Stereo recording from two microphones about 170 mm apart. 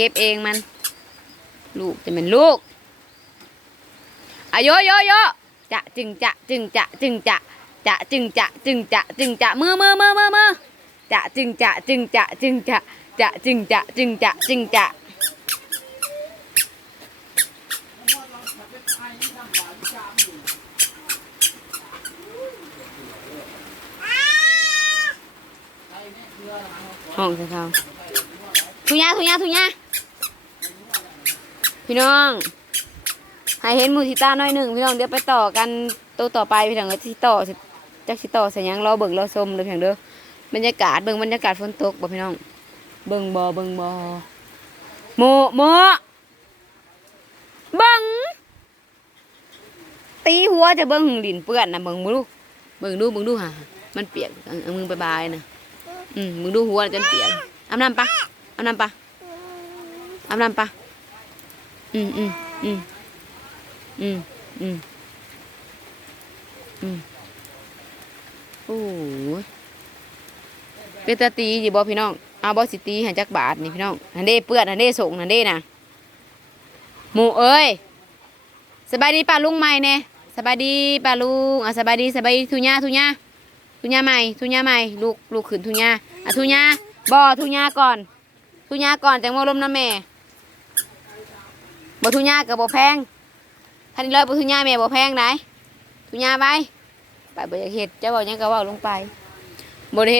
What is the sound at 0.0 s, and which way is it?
Speech, centre (ahead or behind).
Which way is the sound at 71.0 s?
Centre (ahead or behind).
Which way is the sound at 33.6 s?
15° right (ahead or behind).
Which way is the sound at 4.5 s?
5° right (ahead or behind).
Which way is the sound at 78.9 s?
Centre (ahead or behind).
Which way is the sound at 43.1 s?
35° right (ahead or behind).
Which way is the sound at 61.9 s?
Centre (ahead or behind).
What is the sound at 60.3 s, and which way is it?
Speech, centre (ahead or behind).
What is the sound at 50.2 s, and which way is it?
Speech, 15° right (ahead or behind).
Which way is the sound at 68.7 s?
Centre (ahead or behind).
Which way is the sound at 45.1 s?
10° right (ahead or behind).